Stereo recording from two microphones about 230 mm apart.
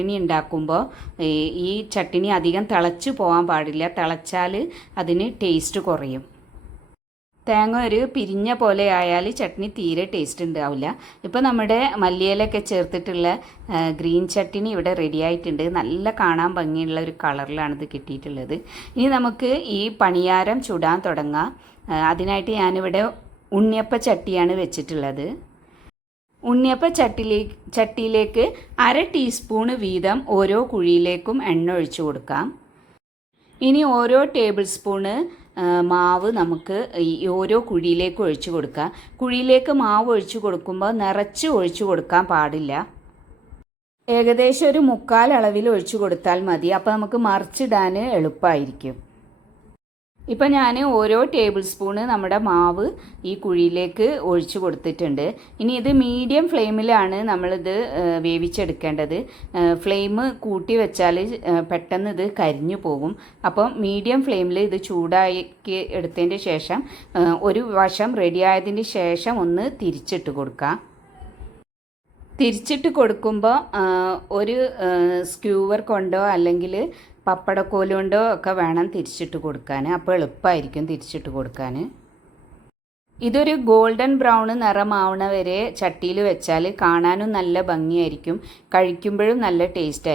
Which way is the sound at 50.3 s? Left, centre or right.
Centre.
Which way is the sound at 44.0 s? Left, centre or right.
Centre.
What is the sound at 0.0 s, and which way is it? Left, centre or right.
A woman's voice, centre.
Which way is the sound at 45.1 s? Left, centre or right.
Centre.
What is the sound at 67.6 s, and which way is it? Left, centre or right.
Speech, centre.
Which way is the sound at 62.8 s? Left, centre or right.
Centre.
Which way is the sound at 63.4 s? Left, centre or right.
Centre.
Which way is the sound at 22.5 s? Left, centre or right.
Centre.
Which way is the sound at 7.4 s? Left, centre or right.
Centre.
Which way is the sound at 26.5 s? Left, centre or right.
Centre.